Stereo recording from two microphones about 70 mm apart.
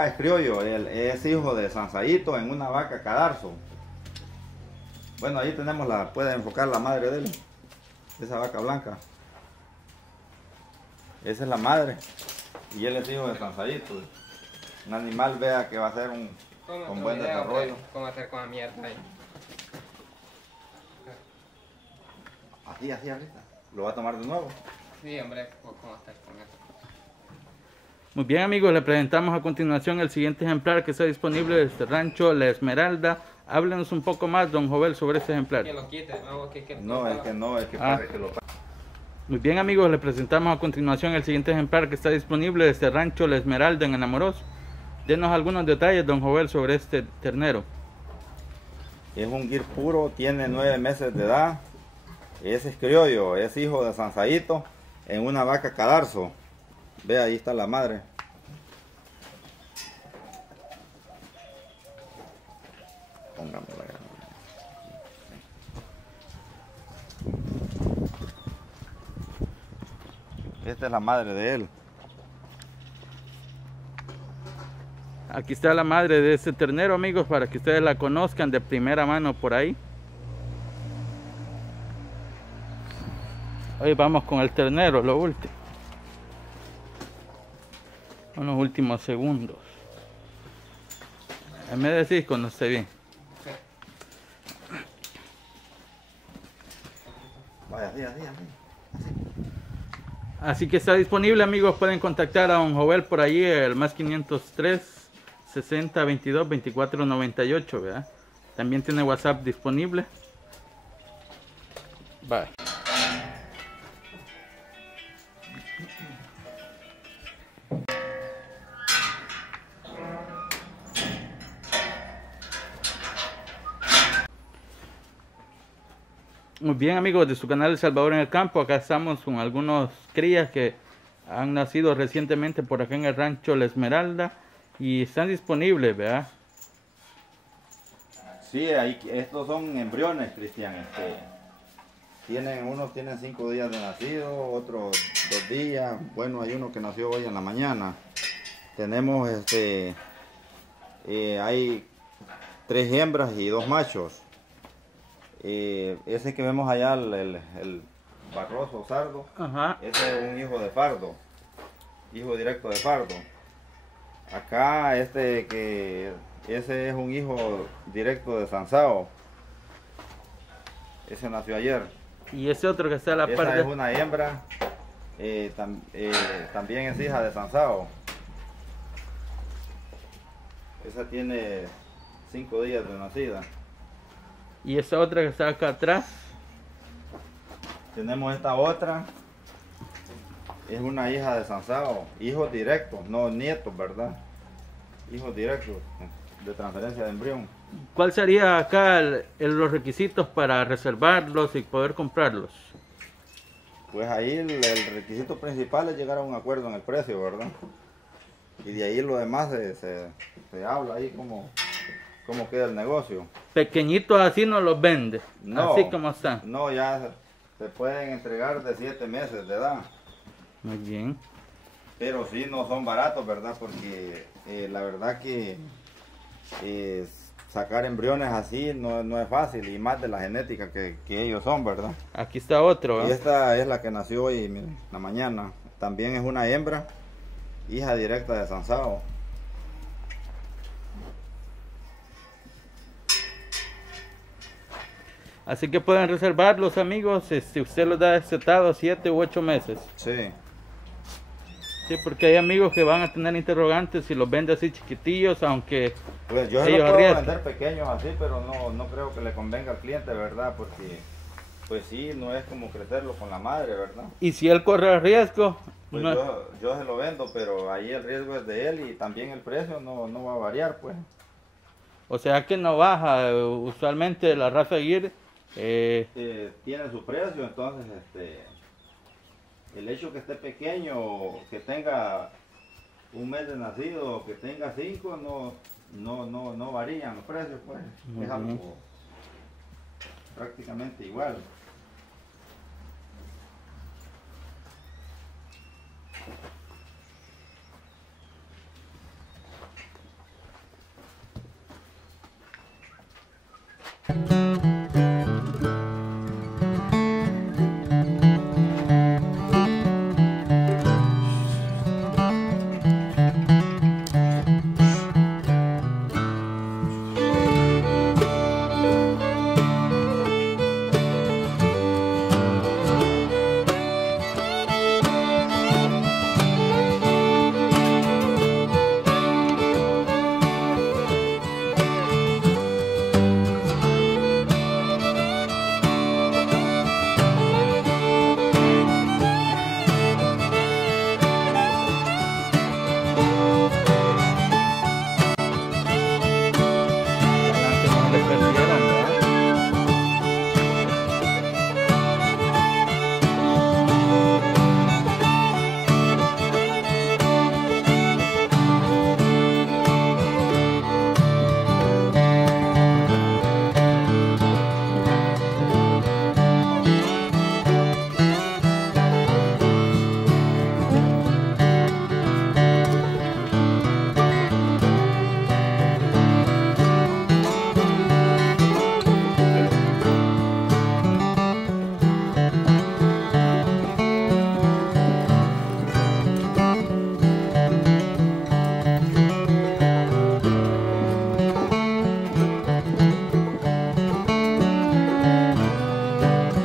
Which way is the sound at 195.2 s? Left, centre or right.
Centre.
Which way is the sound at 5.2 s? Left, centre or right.
Left.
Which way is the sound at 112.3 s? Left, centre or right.
Centre.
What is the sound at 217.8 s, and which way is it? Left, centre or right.
Speech, centre.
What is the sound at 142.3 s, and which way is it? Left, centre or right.
Speech, right.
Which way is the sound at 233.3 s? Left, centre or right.
Left.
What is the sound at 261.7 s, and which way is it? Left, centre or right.
Speech, left.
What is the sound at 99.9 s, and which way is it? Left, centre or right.
Speech, centre.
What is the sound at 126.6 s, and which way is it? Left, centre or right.
Speech, centre.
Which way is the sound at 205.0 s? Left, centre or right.
Left.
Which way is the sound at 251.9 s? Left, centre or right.
Left.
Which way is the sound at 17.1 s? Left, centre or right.
Centre.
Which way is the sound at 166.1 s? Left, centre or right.
Centre.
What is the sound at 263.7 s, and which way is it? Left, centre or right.
Speech, centre.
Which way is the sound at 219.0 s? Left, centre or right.
Left.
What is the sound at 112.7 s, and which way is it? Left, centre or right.
Music, centre.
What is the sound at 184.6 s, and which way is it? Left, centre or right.
Speech, centre.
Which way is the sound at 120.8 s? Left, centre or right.
Right.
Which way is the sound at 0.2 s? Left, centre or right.
Left.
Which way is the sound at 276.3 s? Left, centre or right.
Left.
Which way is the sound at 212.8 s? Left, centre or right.
Right.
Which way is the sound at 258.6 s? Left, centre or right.
Centre.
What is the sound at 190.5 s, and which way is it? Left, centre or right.
Speech, right.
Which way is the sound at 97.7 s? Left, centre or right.
Left.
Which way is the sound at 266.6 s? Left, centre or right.
Left.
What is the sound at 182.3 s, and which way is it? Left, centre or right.
Speech, centre.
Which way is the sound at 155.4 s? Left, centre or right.
Right.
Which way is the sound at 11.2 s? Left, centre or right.
Left.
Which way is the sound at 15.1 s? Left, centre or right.
Right.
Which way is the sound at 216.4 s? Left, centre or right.
Right.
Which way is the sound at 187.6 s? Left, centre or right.
Right.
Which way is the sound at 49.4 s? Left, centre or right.
Left.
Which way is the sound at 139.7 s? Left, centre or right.
Right.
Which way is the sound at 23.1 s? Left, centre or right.
Right.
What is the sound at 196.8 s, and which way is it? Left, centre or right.
Speech, centre.